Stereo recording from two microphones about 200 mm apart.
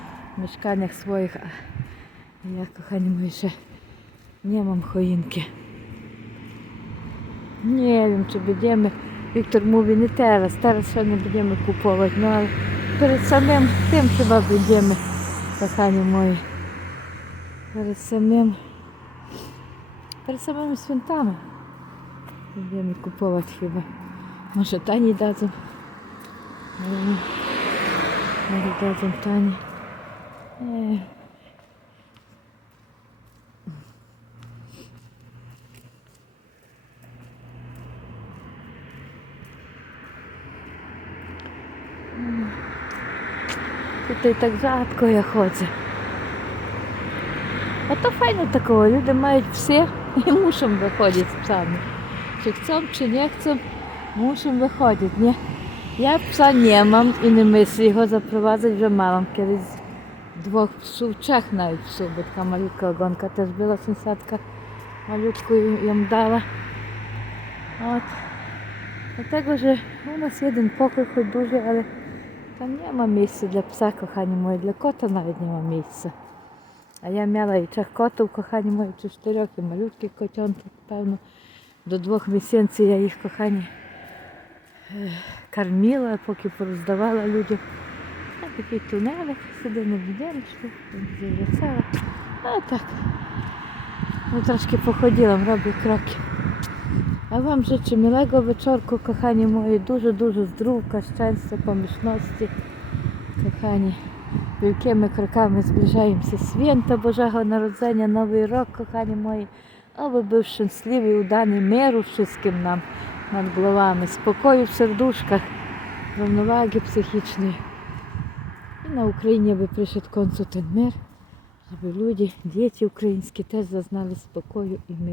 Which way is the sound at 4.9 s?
5° left (ahead or behind).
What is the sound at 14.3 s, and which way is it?
Speech, 10° left (ahead or behind).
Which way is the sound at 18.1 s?
30° left (ahead or behind).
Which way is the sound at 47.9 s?
10° left (ahead or behind).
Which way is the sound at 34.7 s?
25° left (ahead or behind).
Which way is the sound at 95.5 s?
55° right (ahead or behind).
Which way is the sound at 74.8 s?
25° left (ahead or behind).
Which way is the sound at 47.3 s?
55° left (ahead or behind).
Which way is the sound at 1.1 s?
5° right (ahead or behind).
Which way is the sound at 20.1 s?
25° left (ahead or behind).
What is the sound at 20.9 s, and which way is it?
Speech, 20° left (ahead or behind).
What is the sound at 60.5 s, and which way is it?
Speech, 15° left (ahead or behind).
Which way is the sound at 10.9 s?
30° left (ahead or behind).